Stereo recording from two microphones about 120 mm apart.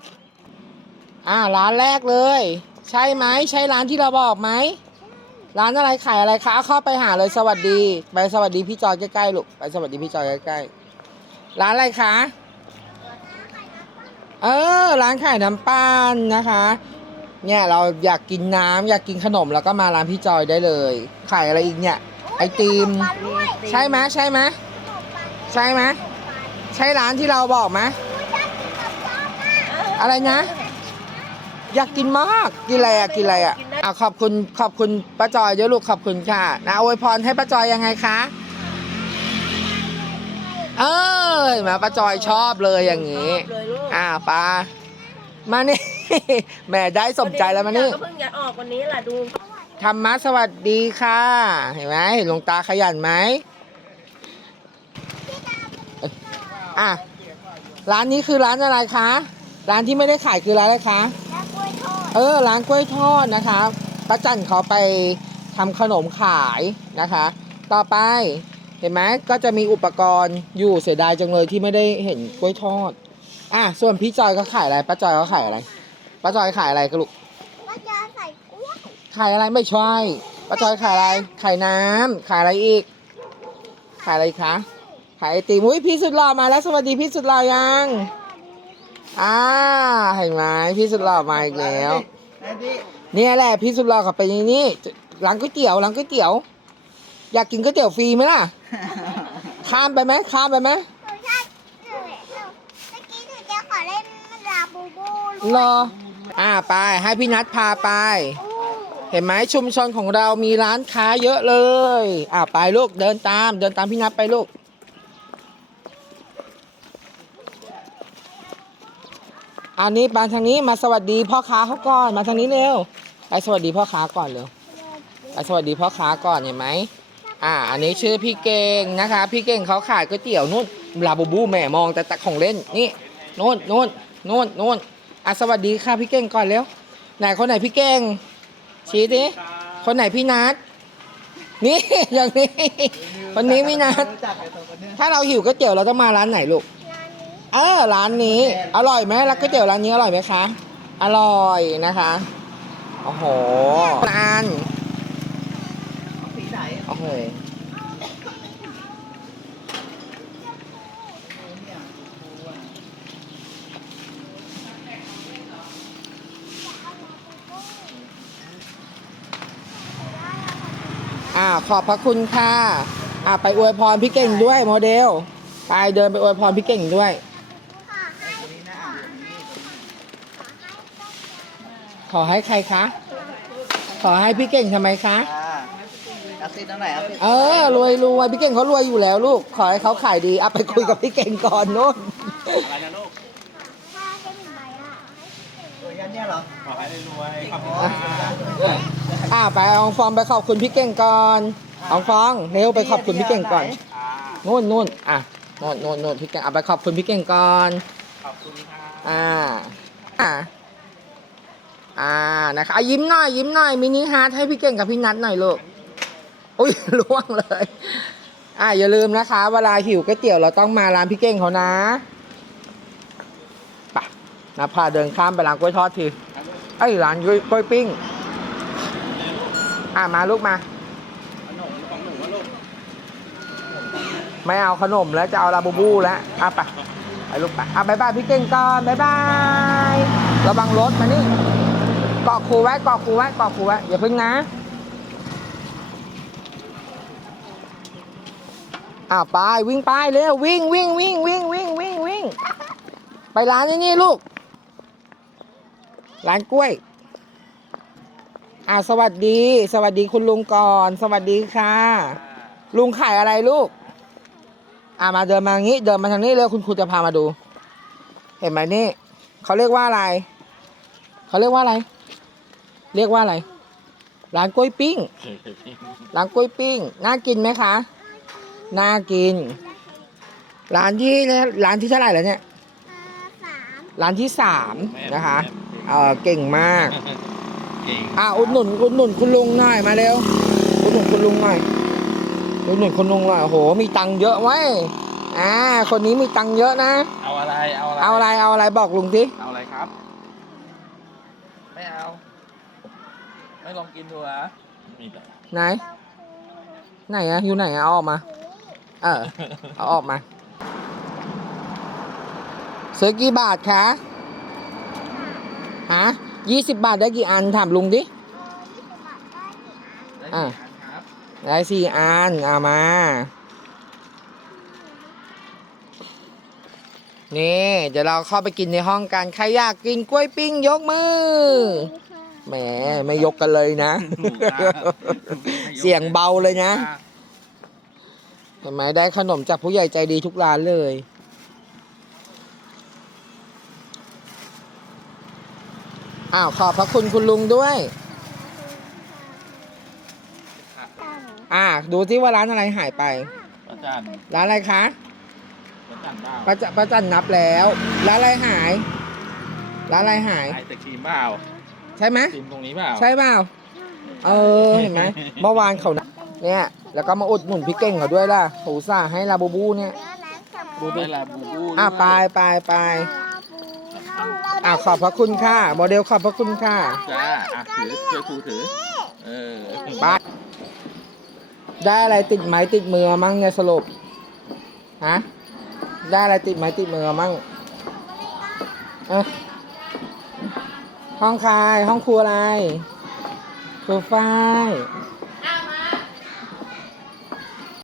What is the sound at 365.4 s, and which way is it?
Speech, 60° right (ahead or behind).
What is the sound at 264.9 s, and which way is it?
A man's voice, 50° right (ahead or behind).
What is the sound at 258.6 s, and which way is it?
Speech, 60° right (ahead or behind).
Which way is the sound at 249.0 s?
30° right (ahead or behind).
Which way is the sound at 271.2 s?
40° right (ahead or behind).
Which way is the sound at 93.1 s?
45° right (ahead or behind).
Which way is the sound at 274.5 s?
75° right (ahead or behind).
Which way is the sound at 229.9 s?
25° right (ahead or behind).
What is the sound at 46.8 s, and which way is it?
Speech, 15° right (ahead or behind).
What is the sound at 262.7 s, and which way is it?
A man's voice, 60° right (ahead or behind).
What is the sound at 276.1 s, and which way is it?
Speech, 40° right (ahead or behind).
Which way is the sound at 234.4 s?
20° right (ahead or behind).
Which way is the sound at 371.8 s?
45° right (ahead or behind).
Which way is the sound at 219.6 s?
75° right (ahead or behind).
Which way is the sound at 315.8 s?
45° right (ahead or behind).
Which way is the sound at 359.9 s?
90° right.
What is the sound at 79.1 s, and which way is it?
Speech, 35° right (ahead or behind).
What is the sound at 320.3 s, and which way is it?
Speech, 45° right (ahead or behind).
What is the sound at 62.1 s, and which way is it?
Speech, 45° right (ahead or behind).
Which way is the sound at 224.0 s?
55° right (ahead or behind).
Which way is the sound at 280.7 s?
90° right.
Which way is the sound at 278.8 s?
50° right (ahead or behind).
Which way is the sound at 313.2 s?
40° right (ahead or behind).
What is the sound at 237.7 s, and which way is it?
Speech, 5° left (ahead or behind).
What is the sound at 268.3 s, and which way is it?
Speech, 20° right (ahead or behind).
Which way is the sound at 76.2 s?
35° right (ahead or behind).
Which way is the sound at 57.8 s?
45° right (ahead or behind).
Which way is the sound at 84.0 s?
50° right (ahead or behind).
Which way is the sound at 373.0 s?
25° left (ahead or behind).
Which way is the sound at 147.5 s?
65° right (ahead or behind).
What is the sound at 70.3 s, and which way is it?
Speech, 60° right (ahead or behind).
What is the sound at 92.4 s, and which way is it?
A man's voice, 20° right (ahead or behind).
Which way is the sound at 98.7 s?
30° right (ahead or behind).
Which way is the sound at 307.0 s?
35° right (ahead or behind).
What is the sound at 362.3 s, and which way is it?
Speech, 45° right (ahead or behind).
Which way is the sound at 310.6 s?
30° left (ahead or behind).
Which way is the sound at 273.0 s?
55° right (ahead or behind).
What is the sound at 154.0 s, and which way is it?
Speech, 35° right (ahead or behind).